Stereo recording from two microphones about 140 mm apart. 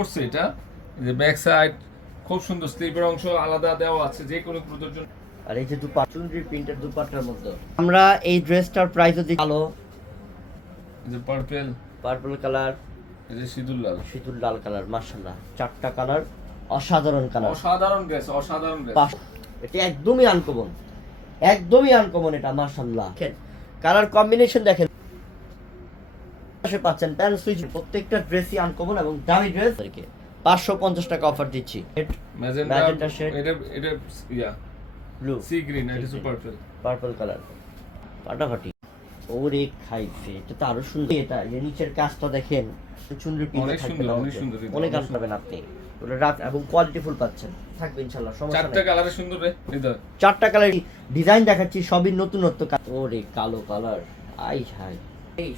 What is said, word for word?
করছে এটা যে ব্যাক সাইড খুব সুন্দর স্লিভের অংশ আলাদা দেওয়া আছে যে কোনো প্রয়োজন। আর এই যে দুপাট্টা চুনরি প্রিন্টের দুপাট্টার মধ্যে আমরা এই ড্রেসটার প্রাইসও দিই ভালো, যে পার্পল পার্পল কালার, এই যে সিঁদুর লাল সিঁদুর লাল কালার, মাশাআল্লাহ চারটা কালার অসাধারণ কালার, অসাধারণ ড্রেস অসাধারণ ড্রেস। এটা একদমই আনকমন, একদমই আনকমন এটা মাশাআল্লাহ। কালার কম্বিনেশন দেখেন পাচ্ছেন প্যান্ট সুইচ, প্রত্যেকটা ড্রেসই আনকমন এবং দামি ড্রেস। পাঁচশো পঞ্চাশ টাকা অফার দিচ্ছি। ম্যাজেন্টা শেড, এটা এটা ইয়া ব্লু সি গ্রিন, এটা সুপার পার্পল পার্পল কালার ফাটাফাটি। ওরে খাইছে এটা তো আরো সুন্দর। এটা এই নিচের কাজটা দেখেন চুনরি পিন থাকবে, অনেক সুন্দর, অনেক আনন্দ পাবেন আপনি। ওটা রাত এবং কোয়ালিটিফুল পাচ্ছেন, থাকবে ইনশাআল্লাহ। সমস্যা নাই, চারটা কালারে সুন্দর রে, এটা চারটা কালার ডিজাইন দেখাচ্ছি, সবই নতুনত্ব। ওরে কালো কালার, আই হাই এই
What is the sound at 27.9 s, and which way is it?
Speech, 15° left (ahead or behind).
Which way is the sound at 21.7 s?
40° left (ahead or behind).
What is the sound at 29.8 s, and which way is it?
Speech, centre (ahead or behind).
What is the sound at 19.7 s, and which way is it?
Speech, 25° left (ahead or behind).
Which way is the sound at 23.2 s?
5° right (ahead or behind).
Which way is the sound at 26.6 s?
15° left (ahead or behind).